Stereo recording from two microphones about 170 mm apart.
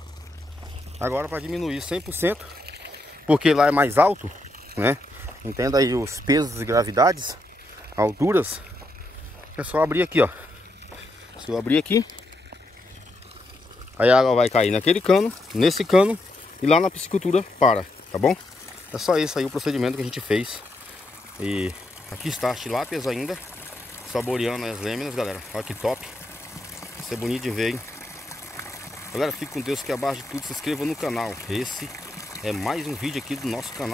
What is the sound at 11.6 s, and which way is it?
Speech, 5° left (ahead or behind).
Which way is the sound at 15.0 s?
Centre (ahead or behind).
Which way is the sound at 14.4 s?
40° left (ahead or behind).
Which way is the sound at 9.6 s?
10° right (ahead or behind).